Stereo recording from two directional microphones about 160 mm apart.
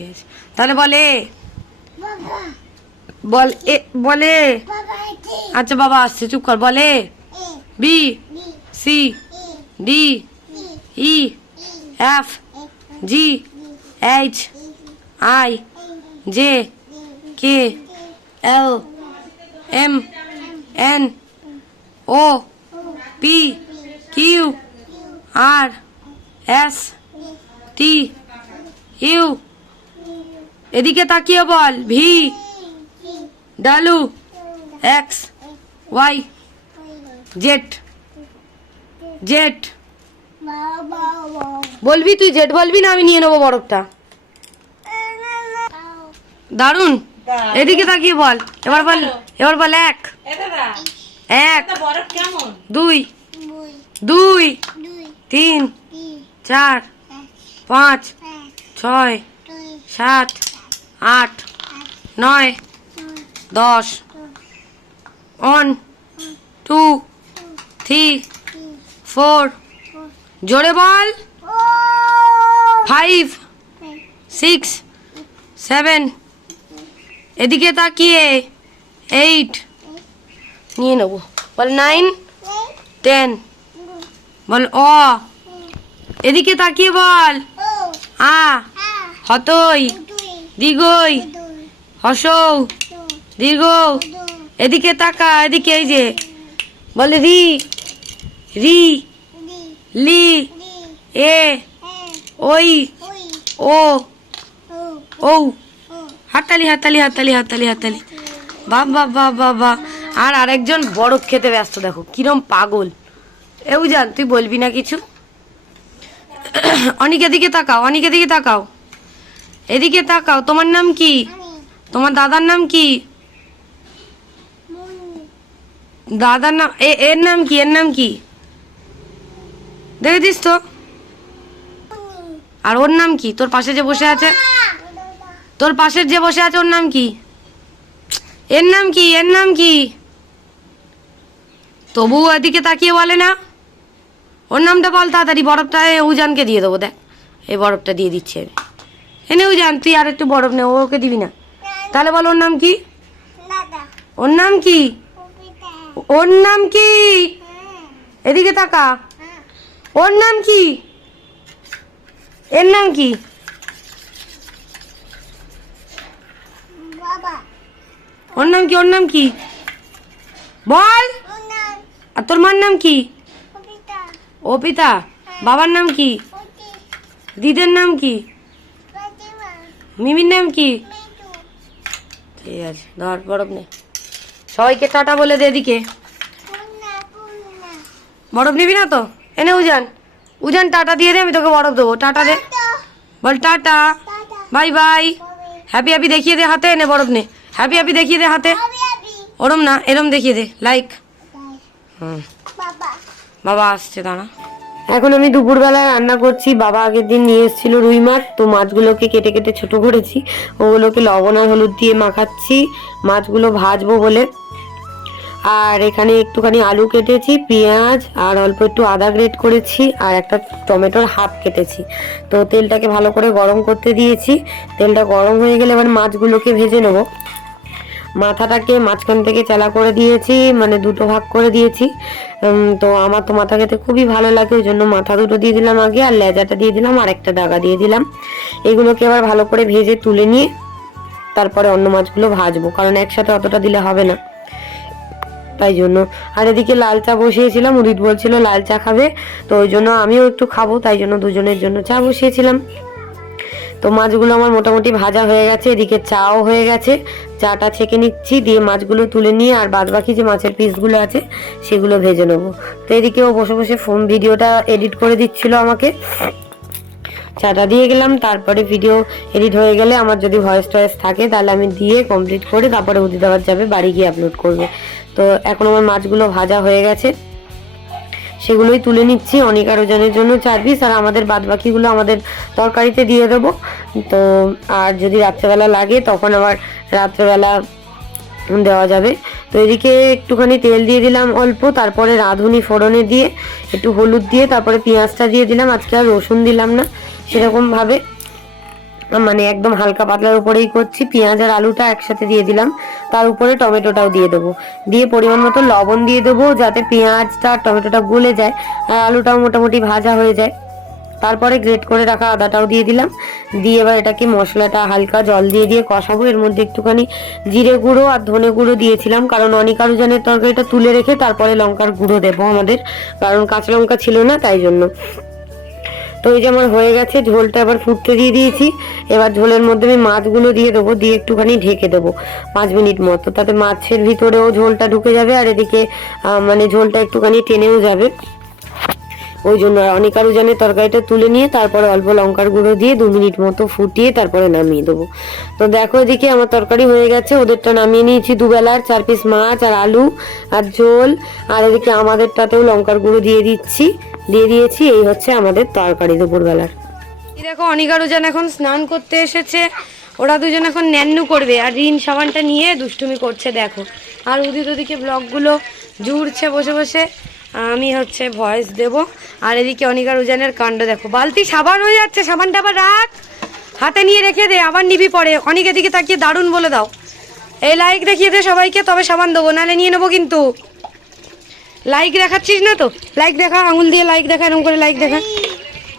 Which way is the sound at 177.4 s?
10° left (ahead or behind).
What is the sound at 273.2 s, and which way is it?
Speech, 25° left (ahead or behind).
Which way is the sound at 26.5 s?
15° left (ahead or behind).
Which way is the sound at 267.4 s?
35° left (ahead or behind).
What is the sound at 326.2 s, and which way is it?
Speech, 30° left (ahead or behind).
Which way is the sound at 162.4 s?
15° left (ahead or behind).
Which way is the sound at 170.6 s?
10° left (ahead or behind).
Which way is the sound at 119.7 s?
5° left (ahead or behind).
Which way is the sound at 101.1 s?
10° left (ahead or behind).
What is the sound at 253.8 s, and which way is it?
A man's voice, 20° left (ahead or behind).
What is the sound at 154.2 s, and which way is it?
A child's voice, 15° left (ahead or behind).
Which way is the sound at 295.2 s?
20° left (ahead or behind).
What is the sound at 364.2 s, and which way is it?
Speech, 25° left (ahead or behind).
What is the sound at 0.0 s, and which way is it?
Speech, 10° left (ahead or behind).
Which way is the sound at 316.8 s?
30° left (ahead or behind).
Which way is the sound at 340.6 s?
35° left (ahead or behind).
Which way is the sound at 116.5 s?
5° left (ahead or behind).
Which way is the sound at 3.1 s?
15° left (ahead or behind).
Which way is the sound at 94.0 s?
5° right (ahead or behind).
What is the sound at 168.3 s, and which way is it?
A woman's voice, 10° left (ahead or behind).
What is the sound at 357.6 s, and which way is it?
Speech, 5° left (ahead or behind).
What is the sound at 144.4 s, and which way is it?
A man's voice, 5° left (ahead or behind).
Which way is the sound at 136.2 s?
Centre (ahead or behind).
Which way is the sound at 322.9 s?
25° left (ahead or behind).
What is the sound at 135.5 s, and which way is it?
Speech, 5° left (ahead or behind).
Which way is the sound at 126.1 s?
5° left (ahead or behind).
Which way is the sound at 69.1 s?
10° left (ahead or behind).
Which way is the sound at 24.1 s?
15° left (ahead or behind).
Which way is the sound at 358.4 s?
25° left (ahead or behind).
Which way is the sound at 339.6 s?
35° left (ahead or behind).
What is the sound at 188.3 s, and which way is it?
Speech, 15° left (ahead or behind).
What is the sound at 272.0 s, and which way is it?
Speech, 35° left (ahead or behind).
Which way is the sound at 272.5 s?
40° left (ahead or behind).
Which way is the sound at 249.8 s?
20° left (ahead or behind).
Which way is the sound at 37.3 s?
15° left (ahead or behind).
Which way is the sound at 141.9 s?
Centre (ahead or behind).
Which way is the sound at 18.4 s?
35° left (ahead or behind).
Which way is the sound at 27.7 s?
10° left (ahead or behind).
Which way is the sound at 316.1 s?
60° left (ahead or behind).